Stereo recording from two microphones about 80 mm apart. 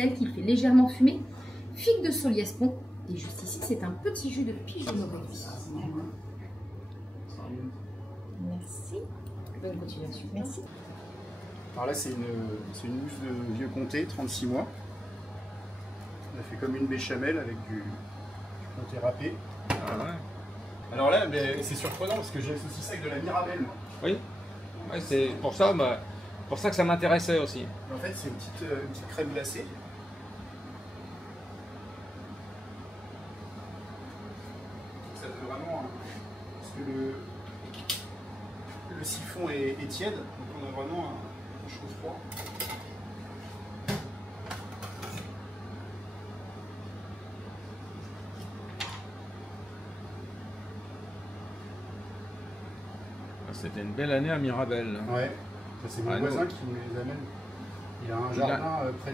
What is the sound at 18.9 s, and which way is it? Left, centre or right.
Speech, centre.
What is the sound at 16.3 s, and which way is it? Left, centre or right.
Speech, centre.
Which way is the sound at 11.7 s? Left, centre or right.
Centre.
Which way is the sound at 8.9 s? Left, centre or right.
Centre.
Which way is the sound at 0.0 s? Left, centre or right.
Centre.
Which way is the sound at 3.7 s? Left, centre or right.
Centre.